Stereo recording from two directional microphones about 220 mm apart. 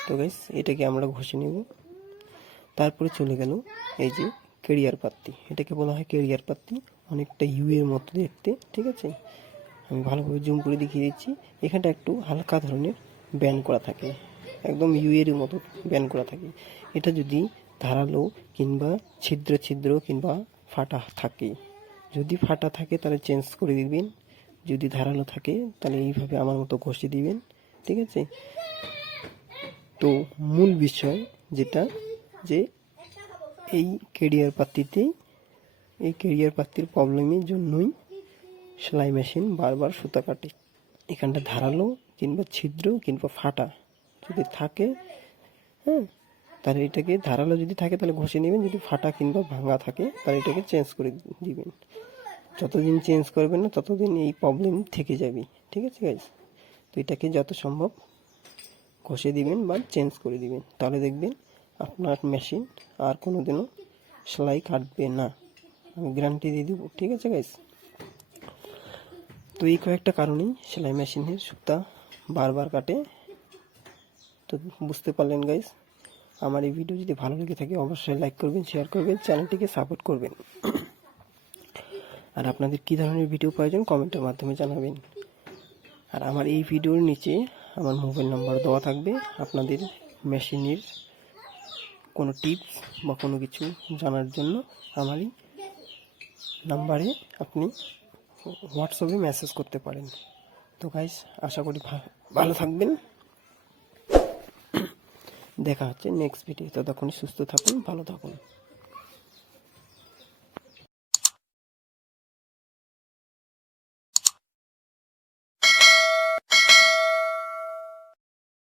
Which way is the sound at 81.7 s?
30° right (ahead or behind).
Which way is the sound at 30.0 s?
30° right (ahead or behind).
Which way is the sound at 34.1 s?
30° right (ahead or behind).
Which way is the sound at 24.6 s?
30° right (ahead or behind).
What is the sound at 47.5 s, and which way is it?
Speech, 30° right (ahead or behind).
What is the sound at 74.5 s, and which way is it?
Speech, 25° right (ahead or behind).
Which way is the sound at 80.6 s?
15° right (ahead or behind).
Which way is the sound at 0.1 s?
30° right (ahead or behind).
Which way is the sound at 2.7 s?
30° right (ahead or behind).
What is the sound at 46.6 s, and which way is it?
Speech, 30° right (ahead or behind).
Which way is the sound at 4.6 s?
30° right (ahead or behind).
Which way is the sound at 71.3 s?
30° right (ahead or behind).